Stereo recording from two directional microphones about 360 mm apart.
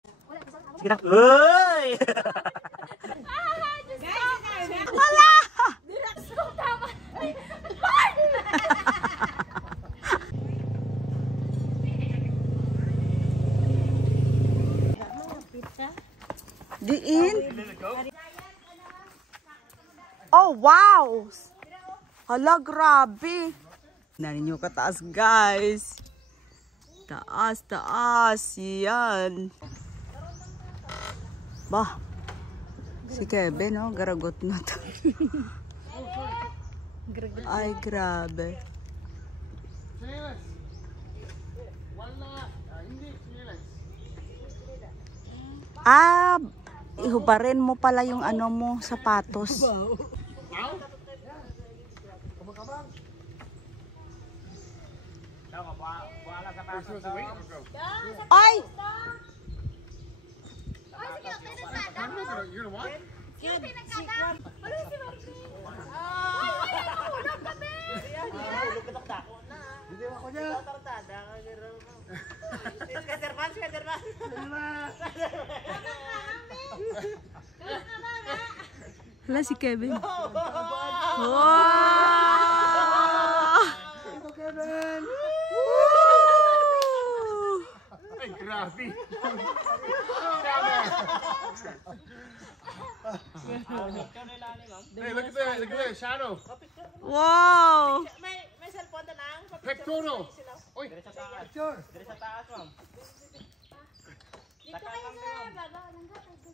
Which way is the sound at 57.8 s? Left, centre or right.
Centre.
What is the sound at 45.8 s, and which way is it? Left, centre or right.
A woman's voice, centre.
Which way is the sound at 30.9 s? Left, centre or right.
Centre.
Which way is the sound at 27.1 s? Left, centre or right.
Centre.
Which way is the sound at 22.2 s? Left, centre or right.
Centre.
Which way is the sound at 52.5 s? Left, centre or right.
Centre.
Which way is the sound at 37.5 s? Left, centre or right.
Centre.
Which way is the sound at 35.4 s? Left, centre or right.
Centre.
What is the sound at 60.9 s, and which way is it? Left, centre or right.
Speech, centre.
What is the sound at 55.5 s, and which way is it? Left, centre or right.
Speech, centre.